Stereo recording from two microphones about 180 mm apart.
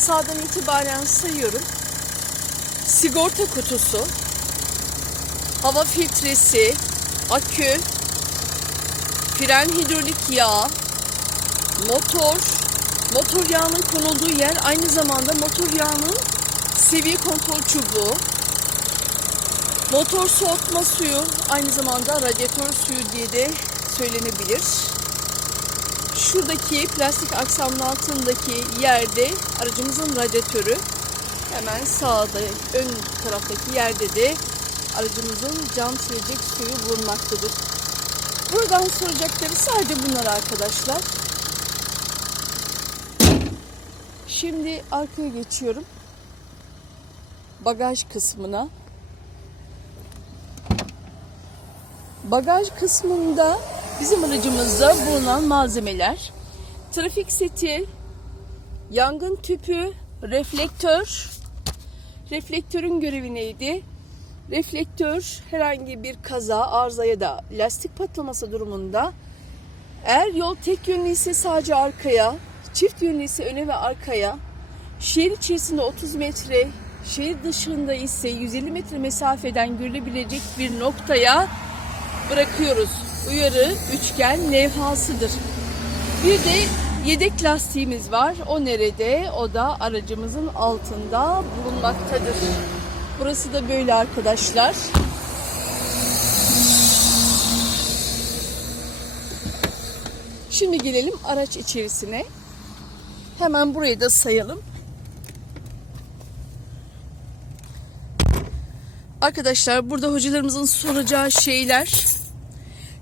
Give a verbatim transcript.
Sağdan itibaren sayıyorum. Sigorta kutusu, hava filtresi, akü, fren hidrolik yağı, motor, motor yağının konulduğu yer aynı zamanda motor yağının seviye kontrol çubuğu, motor soğutma suyu, aynı zamanda radyatör suyu diye de söylenebilir. Şuradaki plastik aksamın altındaki yerde aracımızın radyatörü, hemen sağda ön taraftaki yerde de aracımızın cam silecek suyu bulunmaktadır. Buradan soracakları sadece bunlar arkadaşlar. Şimdi arkaya geçiyorum. Bagaj kısmına. Bagaj kısmında bizim aracımızda bulunan malzemeler: trafik seti, yangın tüpü, reflektör. Reflektörün görevi neydi? Reflektör herhangi bir kaza, arıza ya da lastik patlaması durumunda, eğer yol tek yönlü ise sadece arkaya, çift yönlü ise öne ve arkaya, şehir içerisinde otuz metre, şehir dışında ise yüz elli metre mesafeden görülebilecek bir noktaya bırakıyoruz. Uyarı üçgen levhasıdır. Bir de yedek lastiğimiz var. O nerede? O da aracımızın altında bulunmaktadır. Burası da böyle arkadaşlar. Şimdi gelelim araç içerisine. Hemen burayı da sayalım. Arkadaşlar burada hocalarımızın soracağı şeyler:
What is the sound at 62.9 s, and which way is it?
Speech, 5° right (ahead or behind).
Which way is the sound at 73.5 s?
20° right (ahead or behind).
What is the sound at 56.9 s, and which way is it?
Speech, 10° right (ahead or behind).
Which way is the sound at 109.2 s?
10° right (ahead or behind).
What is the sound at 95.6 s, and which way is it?
Vehicle, 55° right (ahead or behind).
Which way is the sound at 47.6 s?
20° right (ahead or behind).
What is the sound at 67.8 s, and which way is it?
Speech, 15° right (ahead or behind).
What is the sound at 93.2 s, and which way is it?
Speech, 10° right (ahead or behind).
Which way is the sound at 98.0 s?
60° right (ahead or behind).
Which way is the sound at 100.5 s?
25° right (ahead or behind).